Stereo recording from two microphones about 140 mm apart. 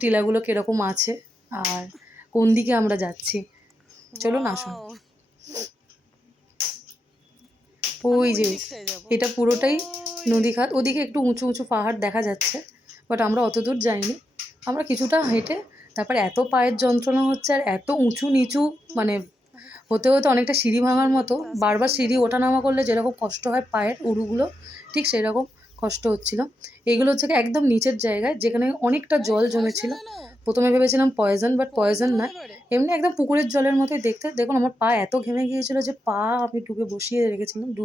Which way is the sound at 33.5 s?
25° right (ahead or behind).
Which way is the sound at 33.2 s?
10° right (ahead or behind).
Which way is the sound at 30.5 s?
20° right (ahead or behind).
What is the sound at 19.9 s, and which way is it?
Speech, 15° right (ahead or behind).